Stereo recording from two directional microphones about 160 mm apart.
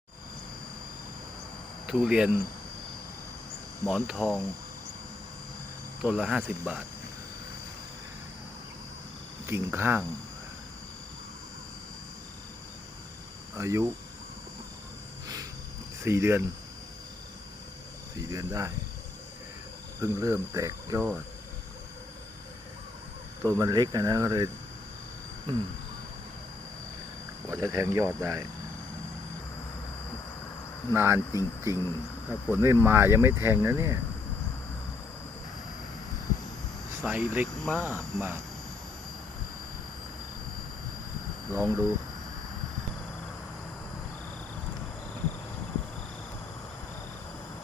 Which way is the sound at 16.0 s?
15° right (ahead or behind).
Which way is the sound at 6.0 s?
5° right (ahead or behind).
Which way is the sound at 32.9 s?
15° right (ahead or behind).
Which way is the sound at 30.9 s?
15° right (ahead or behind).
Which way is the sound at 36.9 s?
15° right (ahead or behind).